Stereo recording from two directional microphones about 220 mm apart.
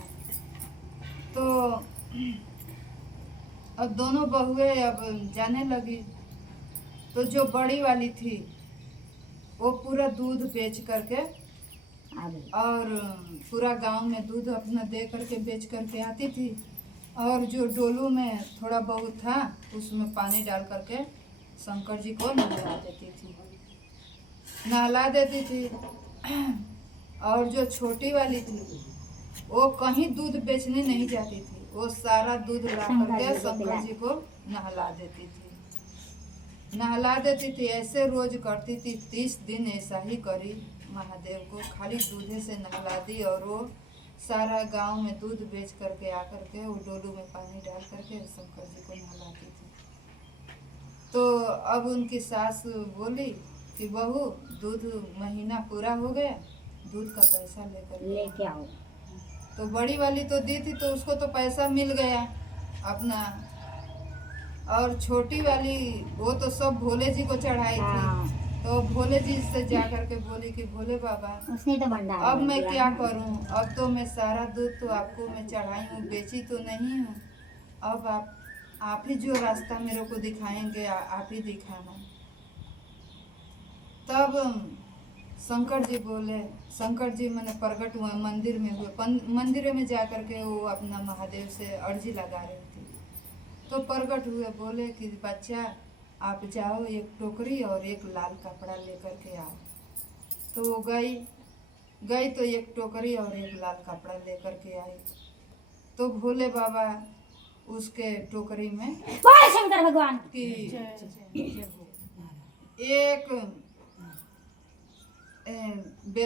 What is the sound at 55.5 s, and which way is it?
A man's voice, 20° right (ahead or behind).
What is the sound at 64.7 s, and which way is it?
A man's voice, 20° right (ahead or behind).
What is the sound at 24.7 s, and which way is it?
A woman's voice, 20° right (ahead or behind).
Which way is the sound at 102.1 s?
20° right (ahead or behind).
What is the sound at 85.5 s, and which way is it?
A woman's voice, 20° right (ahead or behind).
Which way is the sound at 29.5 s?
20° right (ahead or behind).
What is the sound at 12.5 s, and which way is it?
A man's voice, 20° right (ahead or behind).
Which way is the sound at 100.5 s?
20° right (ahead or behind).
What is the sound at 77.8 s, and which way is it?
A woman's voice, 20° right (ahead or behind).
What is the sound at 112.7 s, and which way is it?
A woman's voice, 20° right (ahead or behind).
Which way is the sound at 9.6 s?
20° right (ahead or behind).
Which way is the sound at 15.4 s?
20° right (ahead or behind).